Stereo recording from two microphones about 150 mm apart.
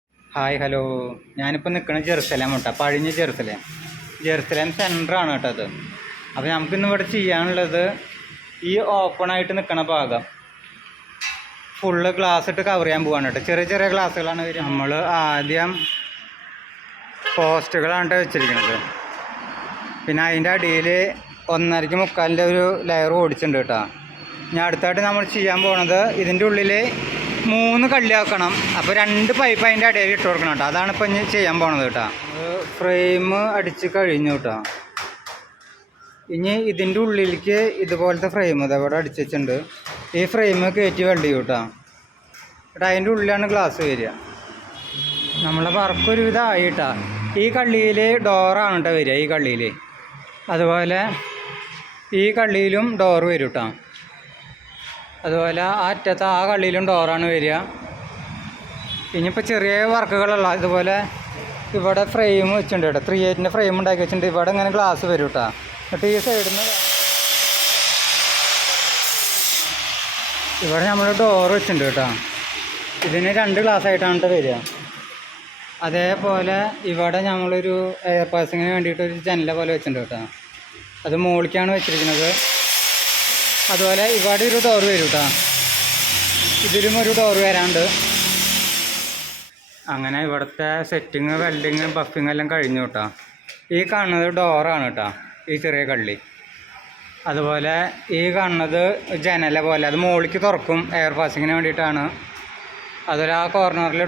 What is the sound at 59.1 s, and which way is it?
Speech, 5° right (ahead or behind).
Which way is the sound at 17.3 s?
10° left (ahead or behind).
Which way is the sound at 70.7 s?
10° left (ahead or behind).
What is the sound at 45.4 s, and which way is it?
Speech, 15° right (ahead or behind).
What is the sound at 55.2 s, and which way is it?
Speech, 5° right (ahead or behind).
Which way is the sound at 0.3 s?
10° left (ahead or behind).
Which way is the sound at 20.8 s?
10° left (ahead or behind).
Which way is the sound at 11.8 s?
5° left (ahead or behind).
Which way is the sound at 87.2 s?
5° left (ahead or behind).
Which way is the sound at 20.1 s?
10° left (ahead or behind).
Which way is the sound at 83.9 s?
Centre (ahead or behind).